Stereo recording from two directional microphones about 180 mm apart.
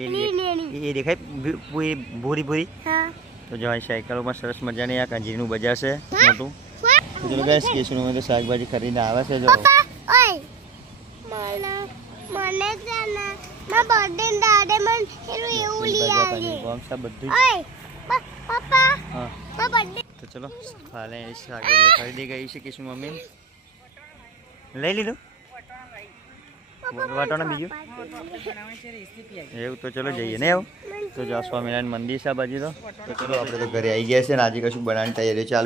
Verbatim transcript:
એ દેખાય ભૂરી ભૂરી. તો જો સાયકલોમાં સરસ મજાની આ કાંજીનું બજાર છે મોટું. તો ગાઈસ કેશુનું તો શાકભાજી ખરીદીને આવે છે. જો મને છે ને મારા બર્થડે દાડે મને એનું એવું લઈ આવજે. કોમસા બધું. ઓય પપ્પા હા મારા બર્થડે. તો ચલો ફાલે શાકભાજી ખરીદી ગઈ છે કેશુ મમ્મી. લઈ લીધું વાટોના બીજું એવું. તો ચલો જઈએ ને એવું. તો જો સ્વામિનારાયણ મંદિર છે બાજુ. તો ચલો આપણે તો ઘરે આવી ગયા છે ને આજે કશું બનાવવાની તૈયારી ચાલુ.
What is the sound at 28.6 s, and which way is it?
Speech, 15° left (ahead or behind).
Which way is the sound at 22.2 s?
Centre (ahead or behind).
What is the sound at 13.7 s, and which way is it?
A child's voice, 15° right (ahead or behind).